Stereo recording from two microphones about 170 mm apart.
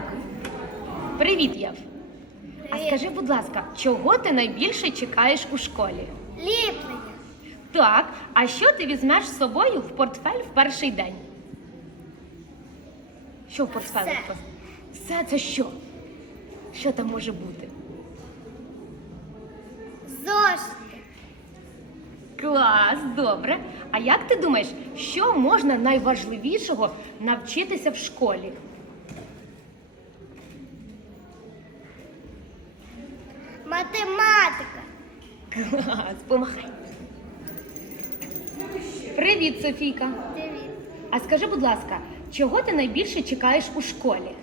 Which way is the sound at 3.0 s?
45° right (ahead or behind).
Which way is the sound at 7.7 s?
40° right (ahead or behind).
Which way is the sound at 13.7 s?
30° right (ahead or behind).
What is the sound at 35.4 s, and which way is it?
A woman's voice, 50° right (ahead or behind).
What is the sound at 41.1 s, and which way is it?
A woman's voice, 55° right (ahead or behind).